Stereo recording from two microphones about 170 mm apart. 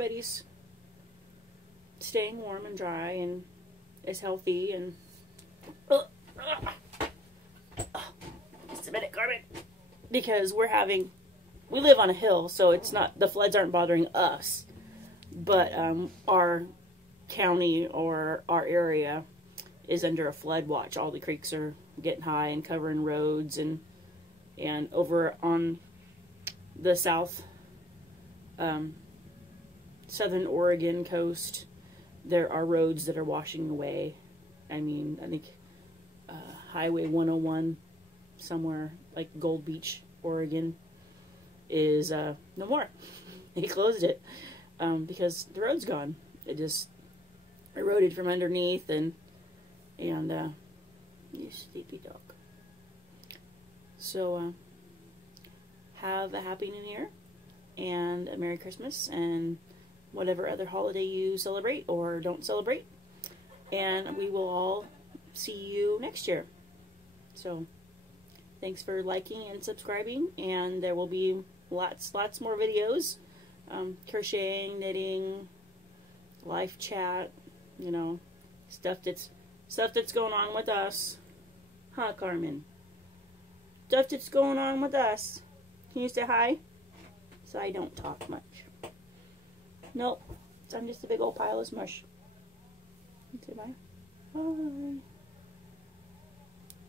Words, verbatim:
everybody's staying warm and dry and is healthy and uh, uh, uh, just a minute, Carmen, because we're having we live on a hill, so it's not the floods aren't bothering us, but um, our county or our area is under a flood watch. All the creeks are getting high and covering roads, and and over on the south um, southern Oregon coast, there are roads that are washing away. I mean, I think uh, Highway one oh one somewhere like Gold Beach, Oregon, is uh, no more. He closed it um, because the road's gone. It just eroded from underneath, and and uh, you sleepy dog. So uh, have a happy New Year and a Merry Christmas and whatever other holiday you celebrate or don't celebrate, and we will all see you next year. So thanks for liking and subscribing, and there will be lots lots more videos, um, crocheting, knitting, life chat, you know, stuff that's stuff that's going on with us, huh, Carmen? Stuff that's going on with us. Can you say hi? So I don't talk much. Nope, I'm just a big old pile of smush. Say bye. Bye.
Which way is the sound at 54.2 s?
20° right (ahead or behind).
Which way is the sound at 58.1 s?
20° right (ahead or behind).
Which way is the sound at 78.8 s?
20° right (ahead or behind).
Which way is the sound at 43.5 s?
20° right (ahead or behind).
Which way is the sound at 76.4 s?
20° right (ahead or behind).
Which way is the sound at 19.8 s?
20° right (ahead or behind).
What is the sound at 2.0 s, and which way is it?
A woman's voice, 20° right (ahead or behind).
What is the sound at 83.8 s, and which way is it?
Speech, 15° right (ahead or behind).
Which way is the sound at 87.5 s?
20° right (ahead or behind).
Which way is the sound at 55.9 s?
20° right (ahead or behind).